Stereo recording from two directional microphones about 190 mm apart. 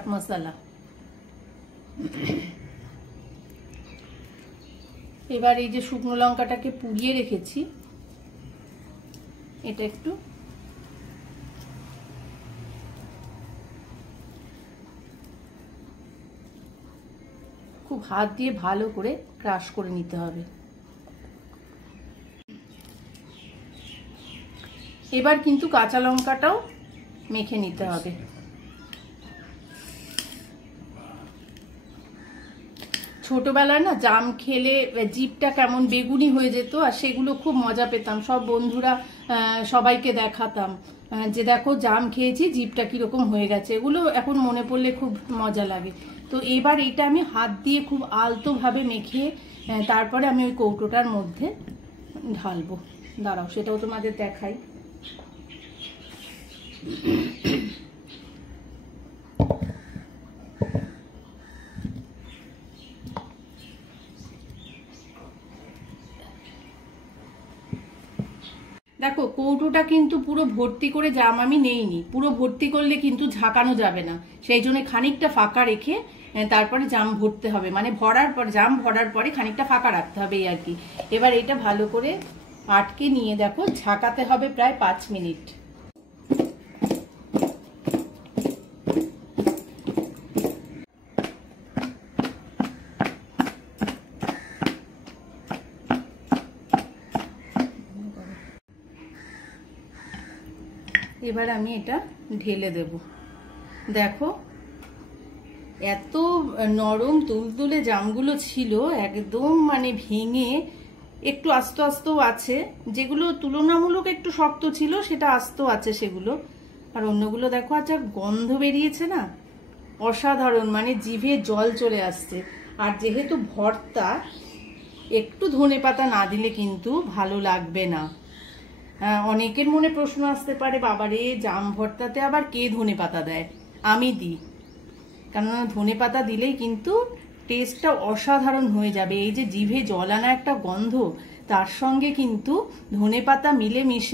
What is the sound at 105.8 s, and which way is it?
Speech, 20° right (ahead or behind).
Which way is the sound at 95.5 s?
10° right (ahead or behind).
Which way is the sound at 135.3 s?
20° right (ahead or behind).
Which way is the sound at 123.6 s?
25° right (ahead or behind).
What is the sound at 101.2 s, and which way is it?
A woman's voice, 15° right (ahead or behind).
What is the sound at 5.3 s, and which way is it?
A woman's voice, 30° right (ahead or behind).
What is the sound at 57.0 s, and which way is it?
A woman's voice, 25° right (ahead or behind).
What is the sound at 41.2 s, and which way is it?
A woman's voice, 20° right (ahead or behind).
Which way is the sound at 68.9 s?
35° right (ahead or behind).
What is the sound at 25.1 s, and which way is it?
A woman's voice, 20° right (ahead or behind).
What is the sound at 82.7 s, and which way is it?
A woman's voice, 35° right (ahead or behind).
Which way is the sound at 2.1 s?
25° right (ahead or behind).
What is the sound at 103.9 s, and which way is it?
Speech, 15° right (ahead or behind).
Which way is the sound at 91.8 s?
5° right (ahead or behind).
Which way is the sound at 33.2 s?
20° right (ahead or behind).